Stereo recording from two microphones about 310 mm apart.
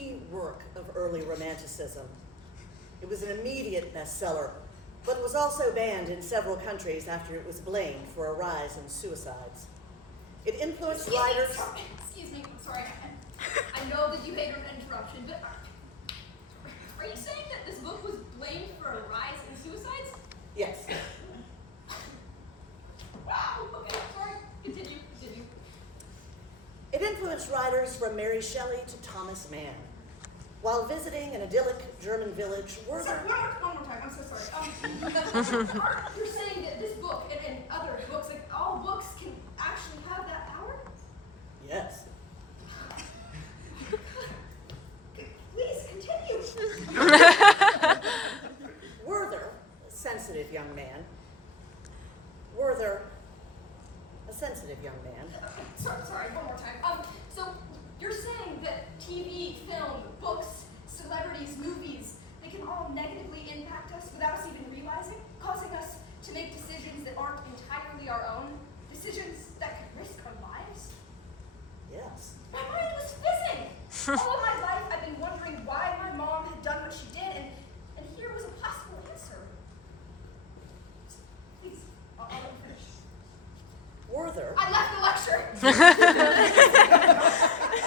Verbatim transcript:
work of early Romanticism. It was an immediate bestseller, but it was also banned in several countries after it was blamed for a rise in suicides. It influenced excuse writers... Me, sorry, excuse me, sorry. I know that you hate an interruption, but are, are you saying that this book was blamed for a rise in suicides? Yes. Wow, okay, sorry. Continue, continue. It influenced writers from Mary Shelley to Thomas Mann. While visiting an idyllic German village, Werther... Sorry, one more, one more time, I'm so sorry. Um, you're saying that this book and, and other books, like all books, can actually have that power? Yes. Please continue. Werther, a sensitive young man, Werther, a sensitive young man. Okay, sorry, sorry, one more time. Um, so you're saying that T V, film, books, celebrities, movies, they can all negatively impact us without us even realizing, causing us to make decisions that aren't entirely our own, decisions that could risk our lives? Yes. My mind was fizzing. All of my life I've been wondering why my mom had done what she did, and, and here was a possible answer. Please, I'll, I'll let you finish. Werther. I left the lecture.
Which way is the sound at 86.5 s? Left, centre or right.
Left.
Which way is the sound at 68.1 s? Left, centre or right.
Centre.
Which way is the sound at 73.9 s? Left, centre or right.
Centre.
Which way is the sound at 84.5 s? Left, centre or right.
Centre.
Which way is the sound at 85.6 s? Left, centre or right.
Centre.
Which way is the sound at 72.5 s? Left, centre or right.
Centre.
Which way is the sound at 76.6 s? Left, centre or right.
Centre.